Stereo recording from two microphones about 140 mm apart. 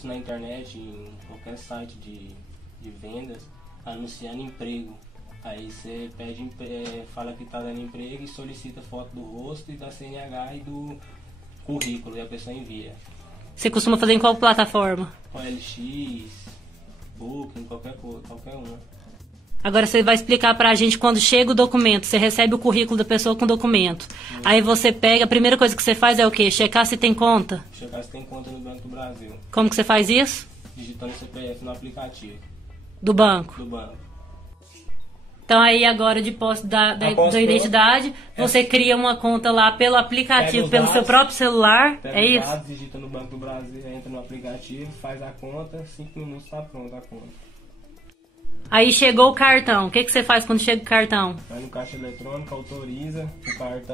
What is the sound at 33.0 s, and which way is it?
A woman's voice, centre (ahead or behind).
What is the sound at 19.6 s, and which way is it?
A woman's voice, 5° right (ahead or behind).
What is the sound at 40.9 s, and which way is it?
A woman's voice, 20° left (ahead or behind).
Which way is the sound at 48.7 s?
10° left (ahead or behind).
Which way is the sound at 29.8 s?
5° right (ahead or behind).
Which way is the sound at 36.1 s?
5° right (ahead or behind).